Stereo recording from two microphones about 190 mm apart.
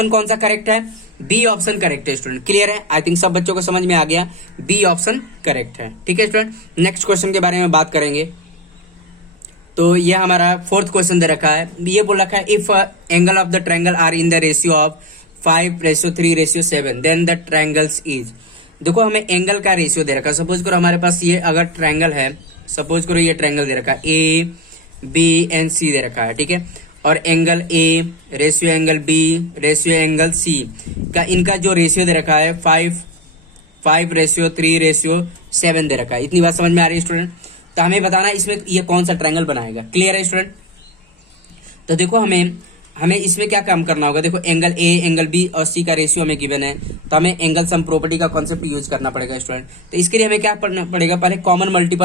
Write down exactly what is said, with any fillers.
कौन सा करेक्ट है? बी ऑप्शन करेक्ट है स्टूडेंट। क्लियर है? आई थिंक सब बच्चों को समझ में आ गया, बी ऑप्शन करेक्ट है। ठीक है स्टूडेंट, नेक्स्ट क्वेश्चन के बारे में बात करेंगे। तो ये हमारा फोर्थ क्वेश्चन दे रखा है, ये बोल रखा है if angle of the triangle are in the ratio of five ratio three ratio seven then the triangles is. देखो हमें एंगल का रेशियो दे रखा है। सपोज करो हमारे पास ये अगर ट्रायंगल है, सपोज करो ये ट्रायंगल दे रखा है, ए बी एंड सी दे रखा है। ठीक है, और angle A ratio angle B ratio angle C का इनका जो रेशियो दे रखा है five five ratio three ratio seven दे रखा है। इतनी बात समझ में आ रही है स्टूडेंट? तो हमें बताना इसमें ये कौन सा ट्रायंगल बनाएगा। क्लियर है स्टूडेंट? तो देखो हमें हमें इसमें क्या काम करना होगा। देखो एंगल ए एंगल बी और सी का रेशियो हमें गिवन है, तो हमें एंगल सम प्रॉपर्टी का कॉन्सेप्ट यूज करना पड़ेगा स्टूडेंट। तो इसके लिए हमें क्या पढ़ना पड़ेगा, पहले कॉमन मल्टीपल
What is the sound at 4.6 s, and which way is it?
Speech, 50° right (ahead or behind).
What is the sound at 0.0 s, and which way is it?
Speech, 35° right (ahead or behind).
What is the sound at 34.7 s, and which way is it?
A man's voice, 40° right (ahead or behind).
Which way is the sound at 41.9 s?
40° right (ahead or behind).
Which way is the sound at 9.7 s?
40° right (ahead or behind).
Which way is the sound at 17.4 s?
45° right (ahead or behind).